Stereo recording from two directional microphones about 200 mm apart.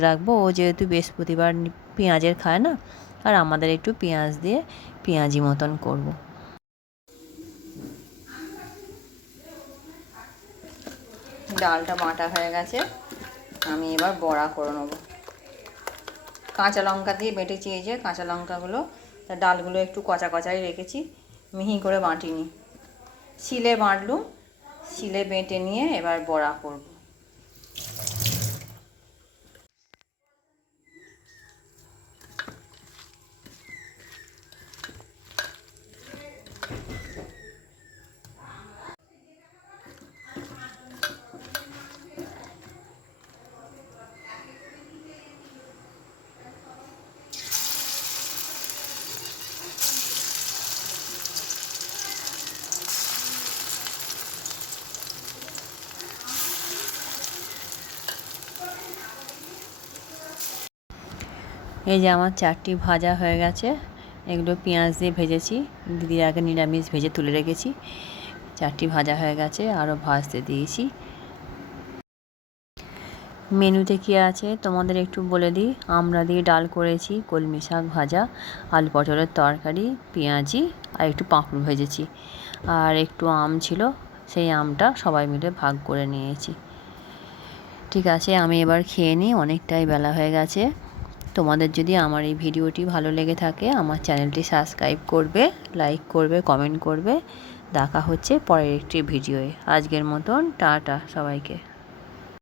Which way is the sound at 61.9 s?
30° left (ahead or behind).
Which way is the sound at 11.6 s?
5° left (ahead or behind).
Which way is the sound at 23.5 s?
5° left (ahead or behind).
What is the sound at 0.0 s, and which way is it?
A woman's voice, 35° left (ahead or behind).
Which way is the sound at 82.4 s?
35° left (ahead or behind).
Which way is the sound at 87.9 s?
30° left (ahead or behind).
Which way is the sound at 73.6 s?
30° left (ahead or behind).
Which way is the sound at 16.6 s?
5° left (ahead or behind).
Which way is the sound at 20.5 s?
Centre (ahead or behind).